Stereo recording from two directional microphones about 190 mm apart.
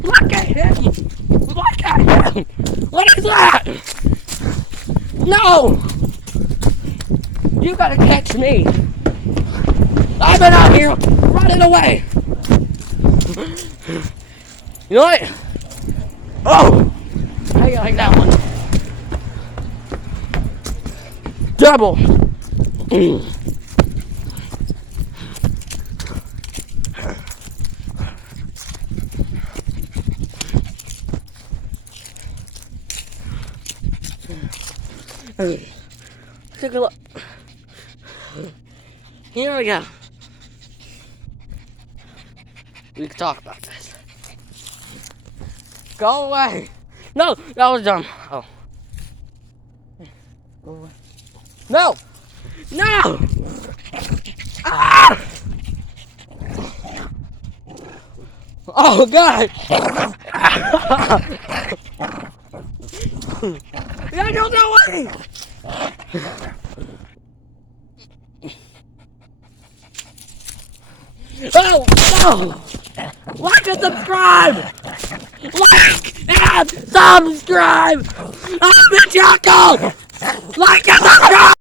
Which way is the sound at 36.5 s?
25° right (ahead or behind).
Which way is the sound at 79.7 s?
10° left (ahead or behind).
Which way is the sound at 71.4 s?
10° left (ahead or behind).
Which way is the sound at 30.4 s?
30° left (ahead or behind).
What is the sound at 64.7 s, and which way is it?
Speech, 20° left (ahead or behind).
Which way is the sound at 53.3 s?
50° right (ahead or behind).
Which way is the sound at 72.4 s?
25° left (ahead or behind).